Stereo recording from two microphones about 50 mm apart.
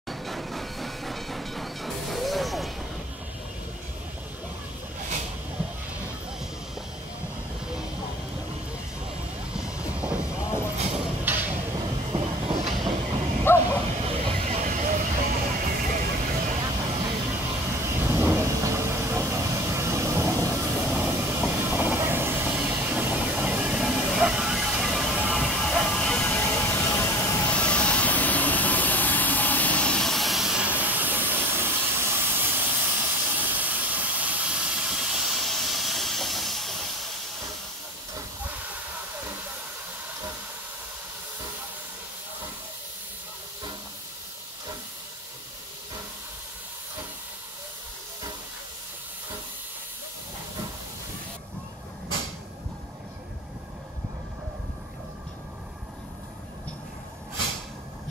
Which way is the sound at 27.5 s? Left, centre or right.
Left.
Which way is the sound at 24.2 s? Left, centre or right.
Centre.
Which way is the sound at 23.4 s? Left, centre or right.
Right.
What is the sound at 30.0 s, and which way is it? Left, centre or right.
Steam, centre.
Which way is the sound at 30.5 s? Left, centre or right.
Right.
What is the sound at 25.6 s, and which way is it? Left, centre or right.
Music, centre.